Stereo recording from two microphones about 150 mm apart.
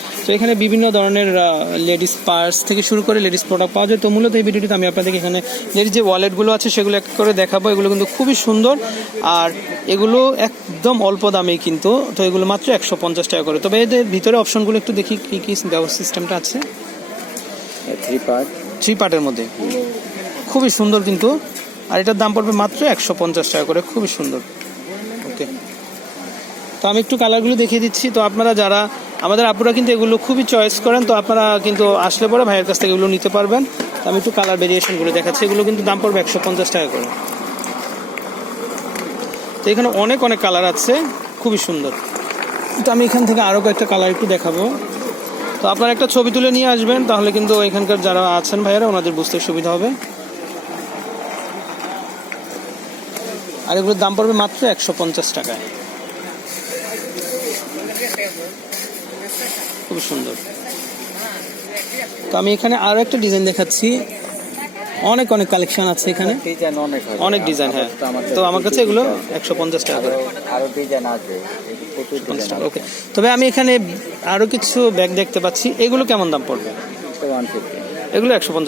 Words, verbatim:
তো এখানে বিভিন্ন ধরনের লেডিস পার্স থেকে শুরু করে লেডিস প্রোডাক্ট পাওয়া যায়। তো মূলত এই ভিডিওটিতে আমি আপনাদেরকে এখানে লেডিস যে ওয়ালেটগুলো আছে সেগুলো এক করে দেখাবো। এগুলো কিন্তু খুবই সুন্দর আর এগুলো একদম অল্প দামেই কিন্তু, তো এগুলো মাত্র একশো পঞ্চাশ টাকা করে। তবে এদের ভিতরে অপশনগুলো একটু দেখি কী কী ব্যবস্থা সিস্টেমটা আছে। থ্রি পার্ট থ্রি পার্টের মধ্যে খুবই সুন্দর কিন্তু, আর এটার দাম পড়বে মাত্র একশো পঞ্চাশ টাকা করে, খুবই সুন্দর। ওকে, তো আমি একটু কালারগুলো দেখিয়ে দিচ্ছি। তো আপনারা যারা আমাদের আপুরা কিন্তু এগুলো খুবই চয়েস করেন, তো আপনারা কিন্তু আসলে পরে ভাইয়ের কাছ থেকে এগুলো নিতে পারবেন। তো আমি একটু কালার ভেরিয়েশনগুলো দেখাচ্ছি। এগুলো কিন্তু দাম পড়বে একশো পঞ্চাশ টাকা করে। তো এখানে অনেক অনেক কালার আছে, খুবই সুন্দর। তো আমি এখান থেকে আরও কয়েকটা কালার একটু দেখাবো। তো আপনারা একটা ছবি তুলে নিয়ে আসবেন, তাহলে কিন্তু এখানকার যারা আছেন ভাইয়ারা ওনাদের বুঝতে সুবিধা হবে। আর এগুলোর দাম পড়বে মাত্র একশো পঞ্চাশ টাকায়, খুব সুন্দর। তো আমি এখানে আরো একটা ডিজাইন দেখাচ্ছি, অনেক অনেক কালেকশন আছে এখানে, অনেক ডিজাইন। হ্যাঁ, তো আমার কাছে এগুলো একশো পঞ্চাশ টাকা করে। ওকে, তবে আমি এখানে আরো কিছু ব্যাগ দেখতে পাচ্ছি, এগুলো কেমন দাম পড়বে? এগুলো একশো পঞ্চাশ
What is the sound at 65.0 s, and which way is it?
Speech, 35° right (ahead or behind).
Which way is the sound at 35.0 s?
10° right (ahead or behind).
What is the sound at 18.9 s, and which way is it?
Speech, 25° right (ahead or behind).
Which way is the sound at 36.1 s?
20° right (ahead or behind).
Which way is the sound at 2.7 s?
20° right (ahead or behind).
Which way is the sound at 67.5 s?
15° right (ahead or behind).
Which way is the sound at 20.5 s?
20° right (ahead or behind).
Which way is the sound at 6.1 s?
15° right (ahead or behind).